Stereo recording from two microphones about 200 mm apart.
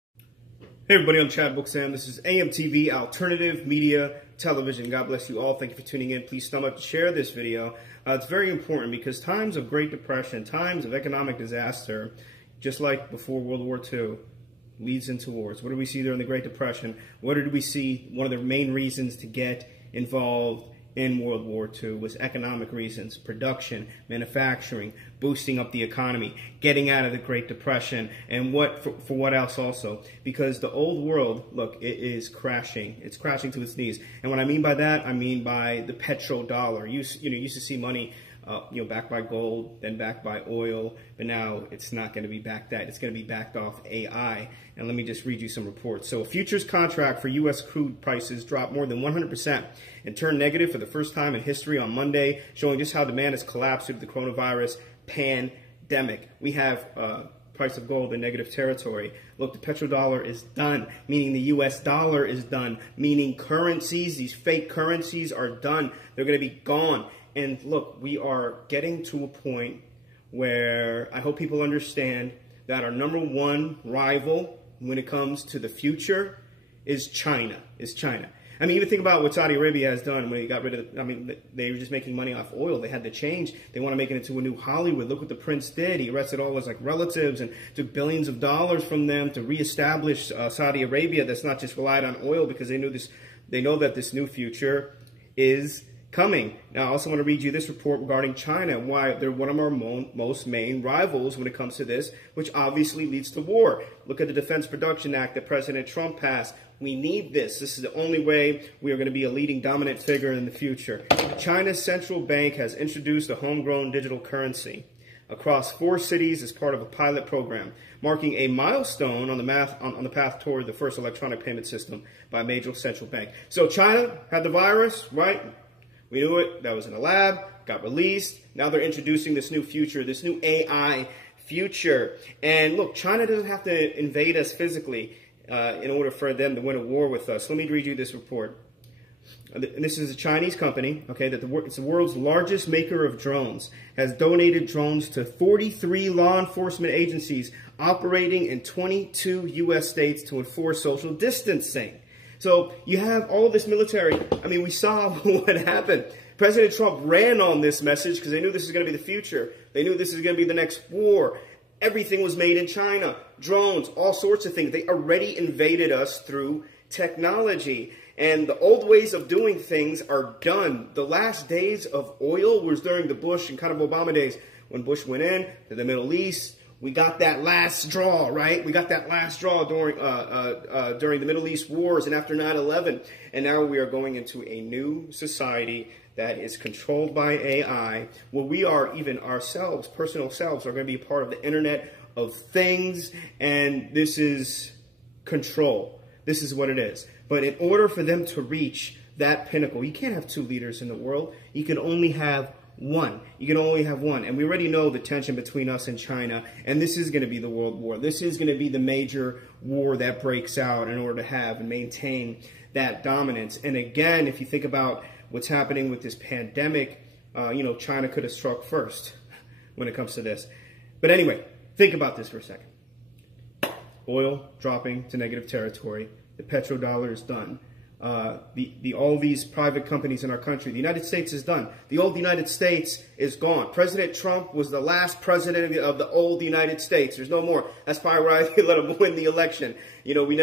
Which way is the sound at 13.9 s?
15° right (ahead or behind).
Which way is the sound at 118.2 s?
15° right (ahead or behind).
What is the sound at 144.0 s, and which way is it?
A man's voice, 15° right (ahead or behind).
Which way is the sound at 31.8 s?
15° right (ahead or behind).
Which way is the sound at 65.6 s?
15° right (ahead or behind).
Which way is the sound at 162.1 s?
15° right (ahead or behind).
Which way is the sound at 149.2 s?
15° right (ahead or behind).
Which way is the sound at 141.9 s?
15° right (ahead or behind).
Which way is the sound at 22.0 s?
15° right (ahead or behind).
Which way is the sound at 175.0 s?
15° right (ahead or behind).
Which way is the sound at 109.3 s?
15° right (ahead or behind).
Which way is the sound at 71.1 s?
15° right (ahead or behind).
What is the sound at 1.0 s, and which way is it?
Speech, 15° right (ahead or behind).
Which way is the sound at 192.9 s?
20° right (ahead or behind).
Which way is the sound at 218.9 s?
15° right (ahead or behind).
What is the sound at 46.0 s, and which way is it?
Speech, 15° right (ahead or behind).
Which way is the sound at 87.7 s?
20° right (ahead or behind).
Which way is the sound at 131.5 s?
15° right (ahead or behind).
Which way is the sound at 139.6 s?
15° right (ahead or behind).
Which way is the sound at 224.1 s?
15° right (ahead or behind).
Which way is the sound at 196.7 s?
15° right (ahead or behind).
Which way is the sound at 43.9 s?
15° right (ahead or behind).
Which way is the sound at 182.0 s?
15° right (ahead or behind).